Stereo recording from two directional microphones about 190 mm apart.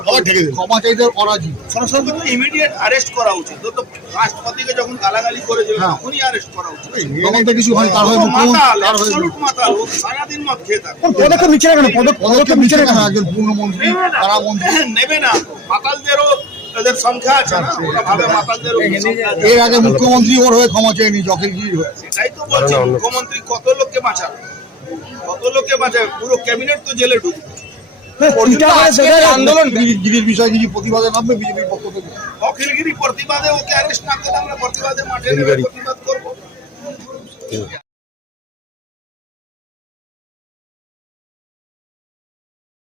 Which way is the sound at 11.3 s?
50° left (ahead or behind).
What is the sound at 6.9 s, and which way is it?
A man's voice, 35° right (ahead or behind).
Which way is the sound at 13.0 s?
30° right (ahead or behind).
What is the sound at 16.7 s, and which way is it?
A man's voice, 10° right (ahead or behind).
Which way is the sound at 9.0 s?
10° right (ahead or behind).